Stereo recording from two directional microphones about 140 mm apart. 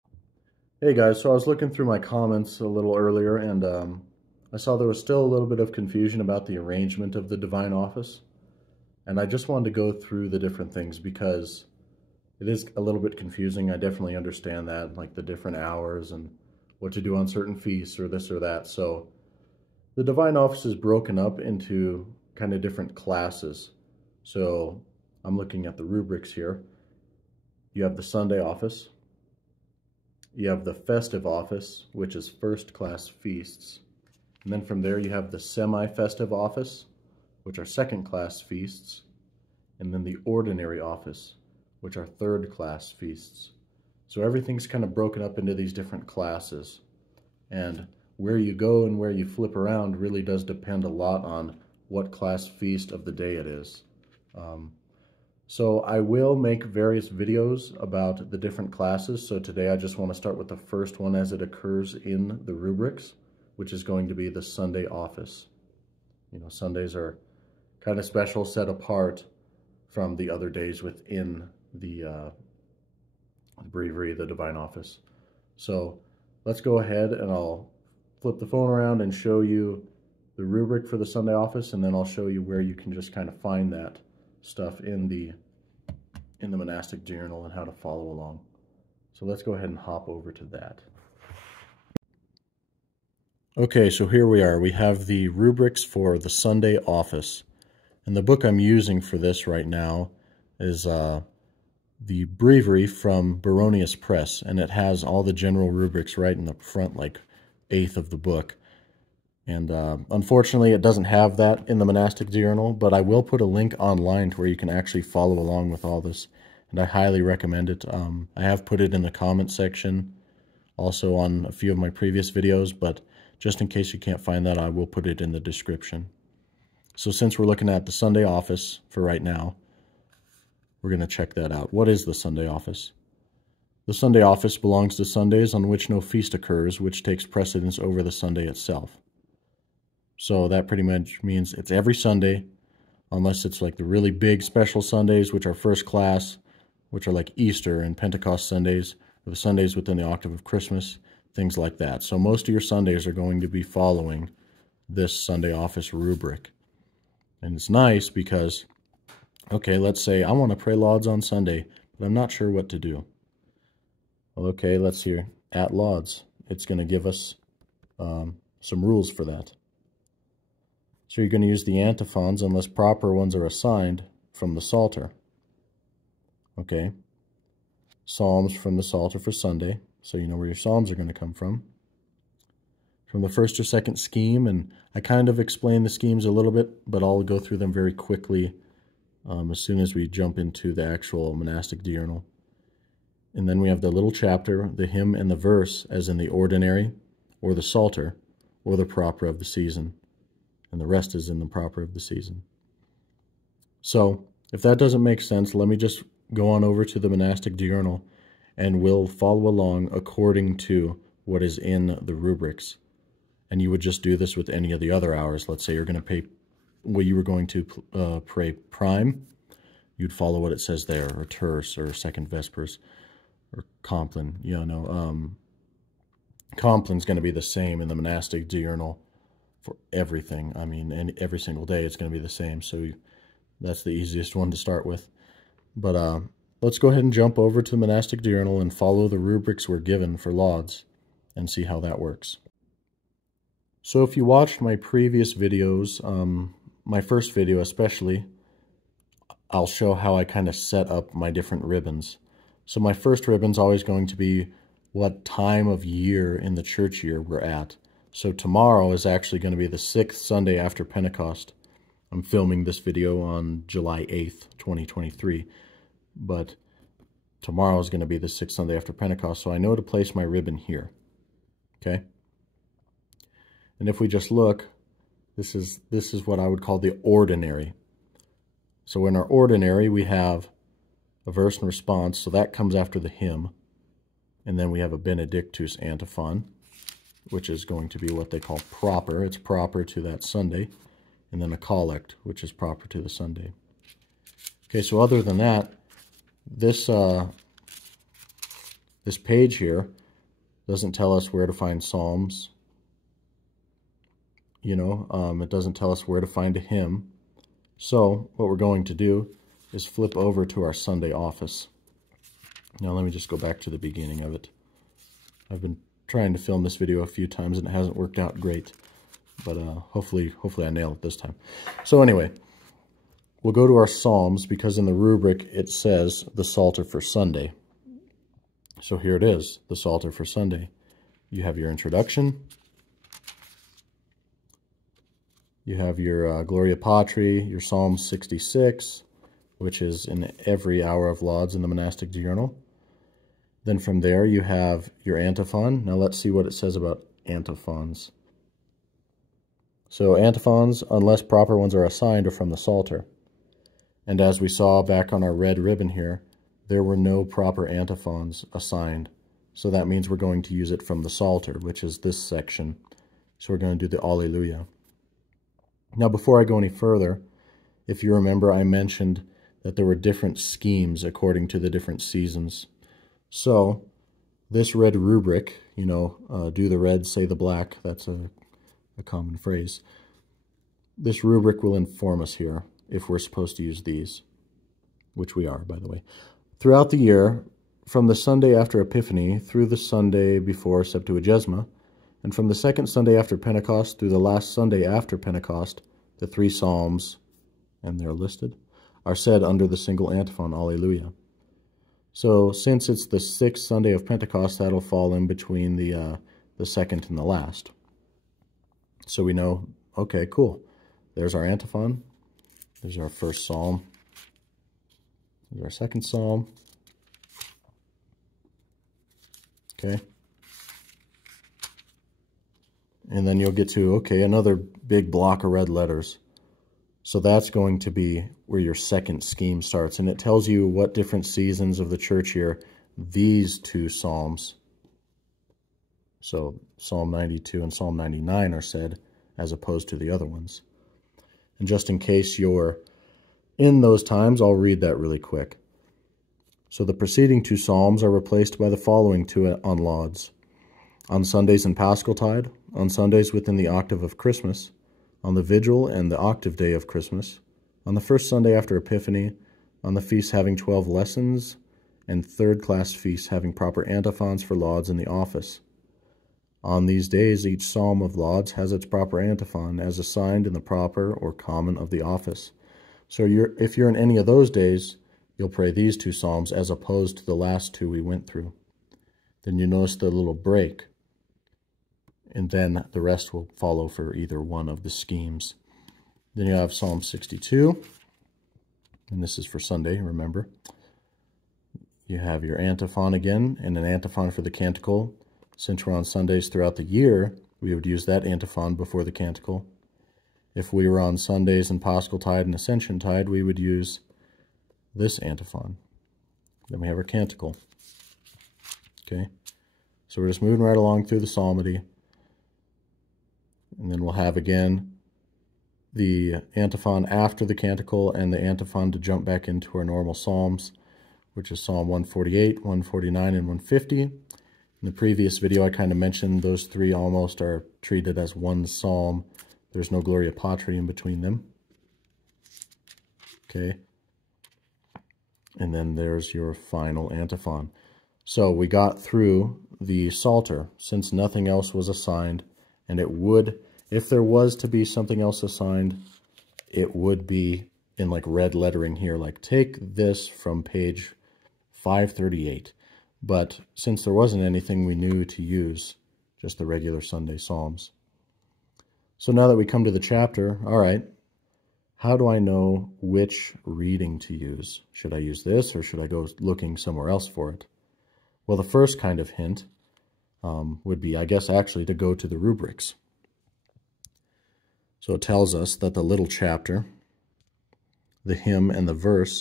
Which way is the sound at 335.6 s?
30° left (ahead or behind).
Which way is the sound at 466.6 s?
25° left (ahead or behind).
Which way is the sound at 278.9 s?
35° left (ahead or behind).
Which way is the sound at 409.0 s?
30° left (ahead or behind).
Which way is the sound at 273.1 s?
40° left (ahead or behind).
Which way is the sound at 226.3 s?
40° left (ahead or behind).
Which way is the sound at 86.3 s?
30° left (ahead or behind).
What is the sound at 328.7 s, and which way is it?
Speech, 35° left (ahead or behind).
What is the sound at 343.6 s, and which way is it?
Speech, 30° left (ahead or behind).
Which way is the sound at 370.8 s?
35° left (ahead or behind).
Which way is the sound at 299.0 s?
35° left (ahead or behind).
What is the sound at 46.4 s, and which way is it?
Speech, 30° left (ahead or behind).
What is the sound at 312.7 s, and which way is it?
Speech, 35° left (ahead or behind).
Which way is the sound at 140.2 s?
45° left (ahead or behind).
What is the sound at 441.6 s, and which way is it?
Speech, 30° left (ahead or behind).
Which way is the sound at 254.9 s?
40° left (ahead or behind).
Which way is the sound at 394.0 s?
30° left (ahead or behind).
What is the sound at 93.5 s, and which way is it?
Speech, 50° left (ahead or behind).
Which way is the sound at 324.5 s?
30° left (ahead or behind).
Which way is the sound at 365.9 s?
30° left (ahead or behind).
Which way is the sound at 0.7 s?
30° left (ahead or behind).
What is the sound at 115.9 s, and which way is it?
Speech, 35° left (ahead or behind).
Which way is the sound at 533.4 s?
35° left (ahead or behind).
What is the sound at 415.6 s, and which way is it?
Speech, 30° left (ahead or behind).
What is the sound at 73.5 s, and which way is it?
Speech, 30° left (ahead or behind).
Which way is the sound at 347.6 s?
30° left (ahead or behind).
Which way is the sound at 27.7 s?
25° left (ahead or behind).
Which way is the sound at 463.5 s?
25° left (ahead or behind).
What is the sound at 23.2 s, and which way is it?
Speech, 30° left (ahead or behind).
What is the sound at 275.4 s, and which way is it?
Speech, 40° left (ahead or behind).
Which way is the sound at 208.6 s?
40° left (ahead or behind).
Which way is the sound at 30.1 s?
25° left (ahead or behind).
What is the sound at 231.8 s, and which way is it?
Speech, 40° left (ahead or behind).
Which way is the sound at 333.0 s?
20° right (ahead or behind).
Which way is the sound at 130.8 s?
40° left (ahead or behind).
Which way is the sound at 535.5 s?
35° left (ahead or behind).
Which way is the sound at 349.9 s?
30° left (ahead or behind).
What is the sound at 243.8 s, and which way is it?
Speech, 40° left (ahead or behind).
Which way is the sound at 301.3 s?
35° left (ahead or behind).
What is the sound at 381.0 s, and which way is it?
Speech, 30° left (ahead or behind).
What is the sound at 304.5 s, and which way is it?
Speech, 35° left (ahead or behind).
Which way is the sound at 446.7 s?
25° left (ahead or behind).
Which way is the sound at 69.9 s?
30° left (ahead or behind).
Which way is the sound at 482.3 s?
35° left (ahead or behind).